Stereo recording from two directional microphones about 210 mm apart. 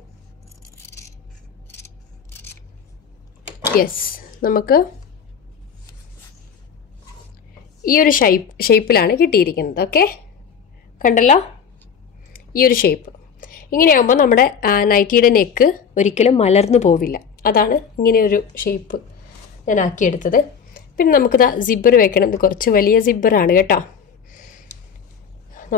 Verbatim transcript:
Yes, നമുക്ക് ഈ ഒരു ഷേപ്പ് ഷേപ്പിലാണ് കിട്ടിയിരിക്കുന്നത്. ഓക്കെ, കണ്ടല്ലോ ഈ ഒരു ഷേപ്പ്. ഇങ്ങനെയാകുമ്പോൾ നമ്മുടെ നൈറ്റിയുടെ നെക്ക് ഒരിക്കലും മലർന്നു പോവില്ല. അതാണ് ഇങ്ങനെയൊരു ഷേപ്പ് ഞാൻ ആക്കിയെടുത്തത്. പിന്നെ നമുക്കിതാ സിബ്ബർ വെക്കണം. ഇത് കുറച്ച് വലിയ സിബ്ബറാണ് കേട്ടോ.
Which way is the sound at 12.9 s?
45° left (ahead or behind).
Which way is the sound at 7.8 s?
40° left (ahead or behind).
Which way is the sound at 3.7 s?
40° left (ahead or behind).